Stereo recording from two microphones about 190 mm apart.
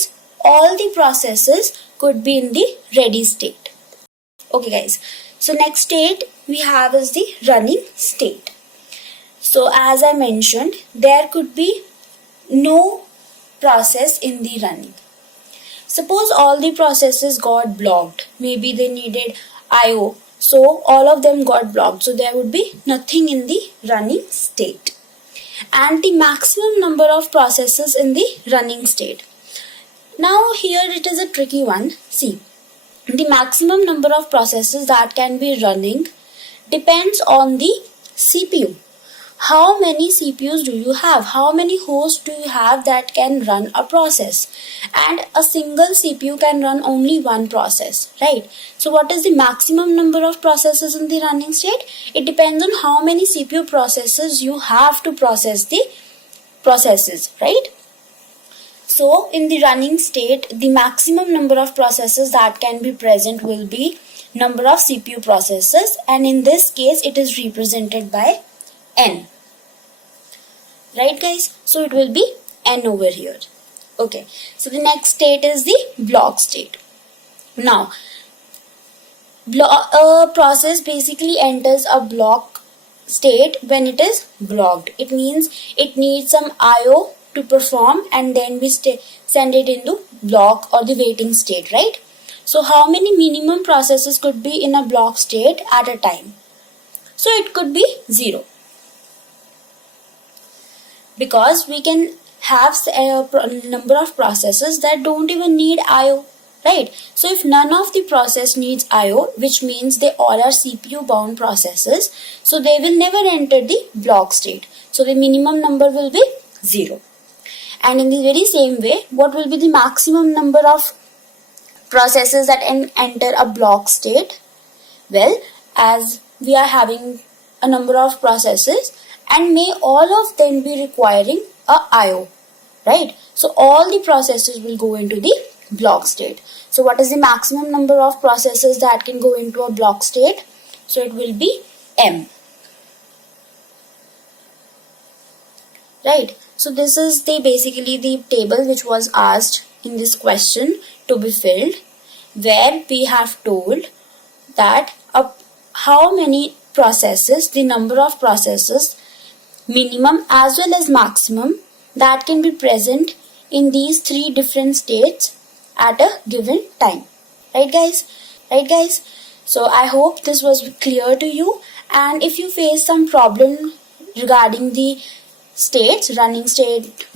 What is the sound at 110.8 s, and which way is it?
A woman's voice, 25° right (ahead or behind).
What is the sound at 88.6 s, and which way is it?
A woman's voice, 25° right (ahead or behind).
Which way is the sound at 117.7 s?
25° right (ahead or behind).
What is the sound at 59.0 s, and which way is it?
A woman's voice, 40° right (ahead or behind).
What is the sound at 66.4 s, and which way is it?
A woman's voice, 35° right (ahead or behind).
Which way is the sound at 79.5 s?
30° right (ahead or behind).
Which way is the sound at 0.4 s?
35° right (ahead or behind).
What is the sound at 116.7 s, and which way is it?
Speech, 35° right (ahead or behind).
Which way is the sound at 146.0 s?
20° right (ahead or behind).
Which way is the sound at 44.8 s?
25° right (ahead or behind).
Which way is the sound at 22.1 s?
30° right (ahead or behind).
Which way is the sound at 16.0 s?
35° right (ahead or behind).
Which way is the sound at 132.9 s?
20° right (ahead or behind).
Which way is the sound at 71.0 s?
30° right (ahead or behind).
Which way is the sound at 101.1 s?
35° right (ahead or behind).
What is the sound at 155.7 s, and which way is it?
A woman's voice, 30° right (ahead or behind).